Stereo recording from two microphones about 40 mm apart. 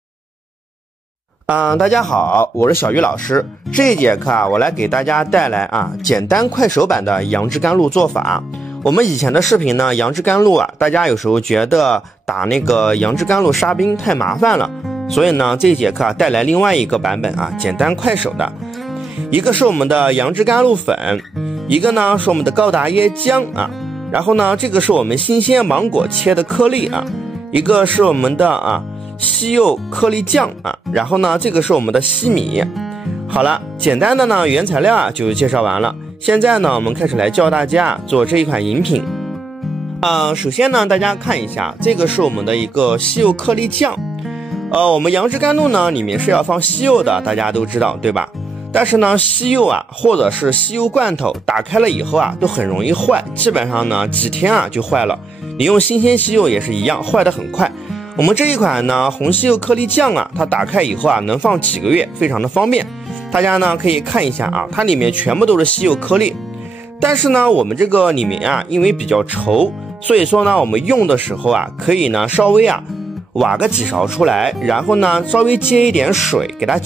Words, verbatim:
嗯，大家好，我是小鱼老师。这一节课啊，我来给大家带来啊简单快手版的杨枝甘露做法。我们以前的视频呢，杨枝甘露啊，大家有时候觉得打那个杨枝甘露沙冰太麻烦了，所以呢，这一节课啊带来另外一个版本啊，简单快手的。一个是我们的杨枝甘露粉，一个呢是我们的高达椰浆啊，然后呢，这个是我们新鲜芒果切的颗粒啊，一个是我们的啊。西柚颗粒酱啊，然后呢，这个是我们的西米。好了，简单的呢原材料啊就介绍完了。现在呢，我们开始来教大家做这一款饮品。呃，首先呢，大家看一下，这个是我们的一个西柚颗粒酱。呃，我们杨枝甘露呢里面是要放西柚的，大家都知道对吧？但是呢，西柚啊或者是西柚罐头打开了以后啊都很容易坏，基本上呢几天啊就坏了。你用新鲜西柚也是一样，坏得很快。我们这一款呢红西柚颗粒酱啊，它打开以后啊能放几个月，非常的方便。大家呢可以看一下啊，它里面全部都是西柚颗粒。但是呢我们这个里面啊因为比较稠，所以说呢我们用的时候啊可以呢稍微啊挖个几勺出来，然后呢稍微接一点水给它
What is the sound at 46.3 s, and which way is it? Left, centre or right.
Speech, centre.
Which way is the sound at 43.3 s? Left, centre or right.
Right.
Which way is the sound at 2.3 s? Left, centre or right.
Left.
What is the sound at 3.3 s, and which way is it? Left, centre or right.
Speech, left.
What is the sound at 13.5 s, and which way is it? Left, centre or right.
Speech, centre.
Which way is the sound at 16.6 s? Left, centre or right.
Centre.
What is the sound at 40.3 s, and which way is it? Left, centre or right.
Speech, centre.